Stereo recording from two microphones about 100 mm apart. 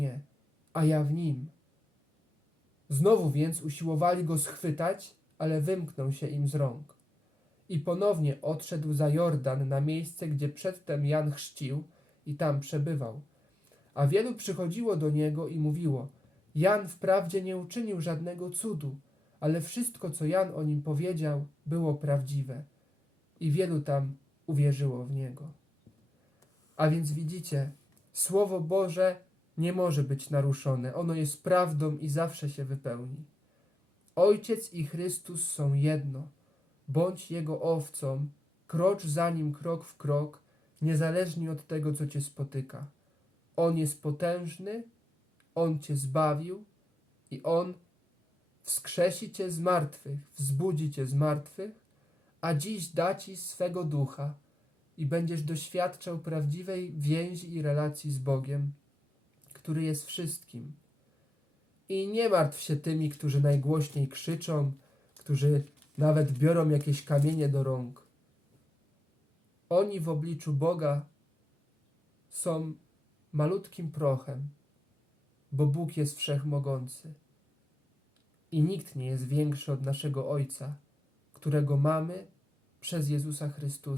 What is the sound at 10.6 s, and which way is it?
Speech, 35° right (ahead or behind).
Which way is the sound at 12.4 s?
20° right (ahead or behind).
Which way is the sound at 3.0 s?
20° right (ahead or behind).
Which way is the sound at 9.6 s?
20° right (ahead or behind).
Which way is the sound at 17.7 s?
20° right (ahead or behind).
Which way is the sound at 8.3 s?
20° right (ahead or behind).